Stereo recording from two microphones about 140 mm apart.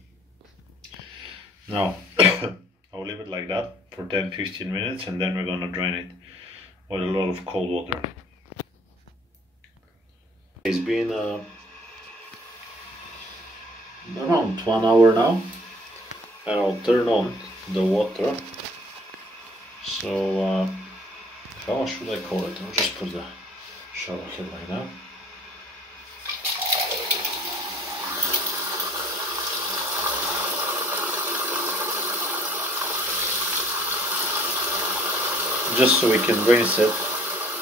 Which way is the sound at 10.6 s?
5° right (ahead or behind).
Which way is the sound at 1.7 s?
40° right (ahead or behind).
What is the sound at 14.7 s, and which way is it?
Speech, 5° left (ahead or behind).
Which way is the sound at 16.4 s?
5° right (ahead or behind).